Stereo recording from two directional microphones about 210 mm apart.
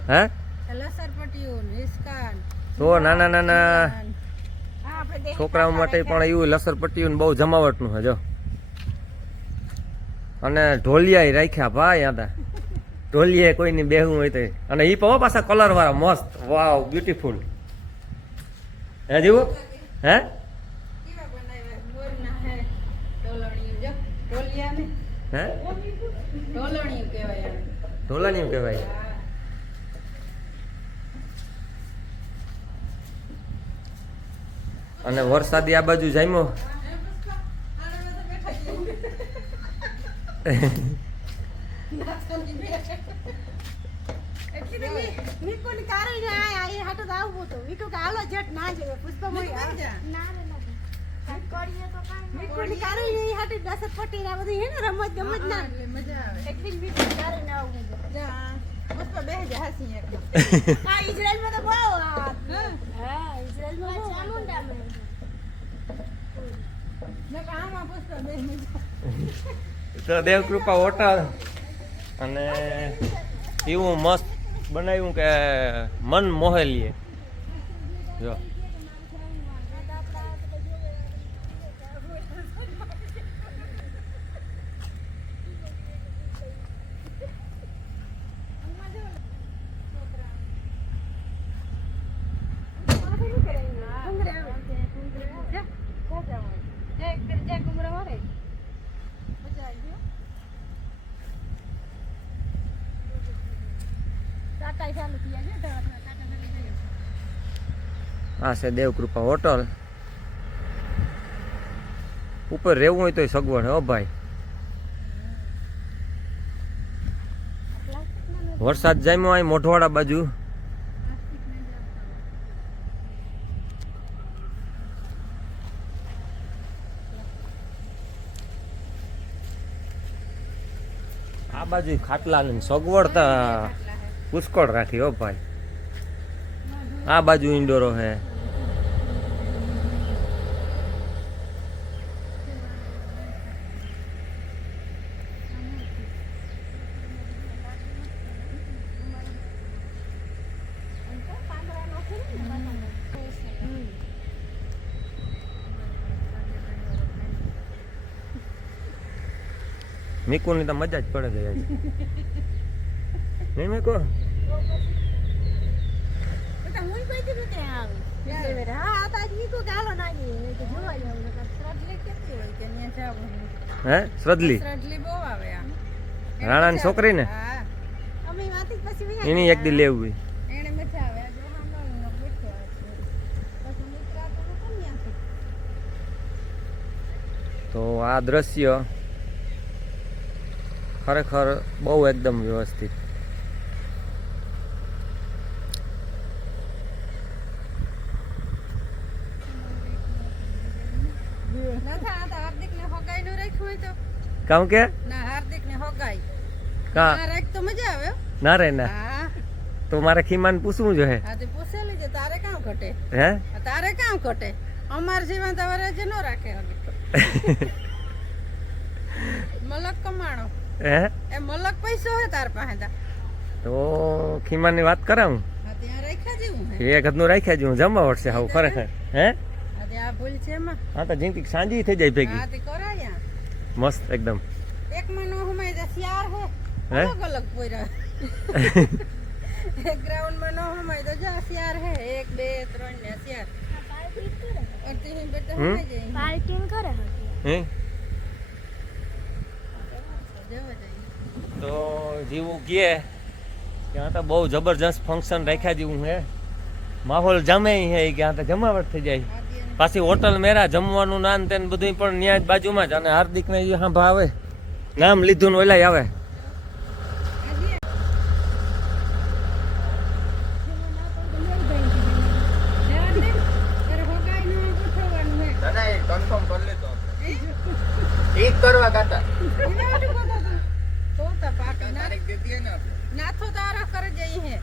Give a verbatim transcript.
હા તો નાના નાના છોકરાઓ માટે પણ એવું લસર પટ્ટીયું બહુ જમાવટનું છે જો. અને ઢોલિયા રાખ્યા ભાઈ આતા ઢોલિયા કોઈની બેહું હોય તો. અને એ પણ પાછા કલર વાળા મસ્ત વાવ બ્યુટીફુલ હે જેવું હે હે ઢોલાણીયું કહેવાય. અને વરસાદી આ બાજુ જામ્યો તો દેવ કૃપા હોટલ અને એવું મસ્ત બનાવ્યું કે મન મોહેલીએ જો. આ છે દેવકૃપા હોટલ. ઉપર રહેવું હોય તો સગવડ હો ભાઈ. વરસાદ જામ્યો અહીં મોઢવાડા બાજુ. આ બાજુ ખાટલા ને સગવડ પુષ્કળ રાખી હો ભાઈ. આ બાજુ ઇન્ડોરો હે. મીકુ ની તો મજા જ પડે છે નહીં મીકુ? હે શ્રદ્ધલી રાણા ની છોકરી ને એની એક દી લેવું. તો આ દ્રશ્ય ખરેખર બહુ એકદમ વ્યવસ્થિત. કામ કે હાર્દિક ને હોગાઈ કા તો મજા આવે ના રે ના. તો મારે ખીમાન પૂછવું જોઈએ. હા તે પૂછેલી છે. તારે કામ ઘટે હે? તારે કામ ઘટે. અમાર જીવન તમારે જે નો રાખે મલક કમાણો હે એ મલક પૈસો હે તાર પાસે. તો ખીમાન ની વાત કરાવું. હા ત્યાં રાખ્યા જેવું હે. એક હદનું રાખ્યા જેવું જમાવટ છે હાવ ખરેખર હે. આ ભૂલ છે એમાં. હા તો જિંદગી સાંજી થઈ જાય ભેગી. હા તે કરાયા મસ્ત એકદમ. એક મનો હમાય જા સિયાર હે અલગ અલગ પોયરા. એક ગ્રાઉન્ડ માં નો હમાય તો જા સિયાર હે એક બે ત્રણ ને સિયાર. પાર્કિંગ કરે અરતી હે બેટા હમાય જાય. પાર્કિંગ કરે હે. તો જીવું કે ત્યાં તો બહુ જબરજસ્ત ફંક્શન રાખ્યા જેવું હે. માહોલ જમે હે કે ત્યાં તો જમાવટ થઈ જાય. પાછી હોટલ મેરા જમવાનું નાન તેને બધું પણ ન્યા બાજુમાં જ. અને હાર્દિક ને સાંભા આવે નામ લીધું ને ઓલાય આવે. કરવા ગાતા તો તા પાક નાથો તારા કરે જઈ હે.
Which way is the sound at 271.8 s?
20° right (ahead or behind).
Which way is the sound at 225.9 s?
40° left (ahead or behind).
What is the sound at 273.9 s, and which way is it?
Vehicle, 35° right (ahead or behind).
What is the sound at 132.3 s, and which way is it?
Speech, 35° right (ahead or behind).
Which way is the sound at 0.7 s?
10° left (ahead or behind).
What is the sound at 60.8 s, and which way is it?
A woman's voice, 55° right (ahead or behind).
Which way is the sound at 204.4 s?
5° right (ahead or behind).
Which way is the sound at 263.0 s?
20° right (ahead or behind).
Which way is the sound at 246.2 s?
10° left (ahead or behind).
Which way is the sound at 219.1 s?
10° right (ahead or behind).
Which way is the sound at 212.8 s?
10° right (ahead or behind).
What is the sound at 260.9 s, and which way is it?
Speech, centre (ahead or behind).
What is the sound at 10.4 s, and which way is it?
A man's voice, 10° right (ahead or behind).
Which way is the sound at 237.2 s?
Centre (ahead or behind).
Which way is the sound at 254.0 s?
Centre (ahead or behind).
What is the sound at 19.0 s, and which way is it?
A man's voice, centre (ahead or behind).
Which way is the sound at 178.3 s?
20° left (ahead or behind).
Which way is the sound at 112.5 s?
10° right (ahead or behind).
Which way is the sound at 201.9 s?
10° right (ahead or behind).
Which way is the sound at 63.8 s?
25° left (ahead or behind).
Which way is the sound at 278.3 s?
10° left (ahead or behind).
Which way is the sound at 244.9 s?
45° right (ahead or behind).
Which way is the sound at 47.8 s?
Centre (ahead or behind).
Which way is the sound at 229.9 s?
15° left (ahead or behind).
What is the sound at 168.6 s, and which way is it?
Speech, 10° left (ahead or behind).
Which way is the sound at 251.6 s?
Centre (ahead or behind).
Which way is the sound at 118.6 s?
20° right (ahead or behind).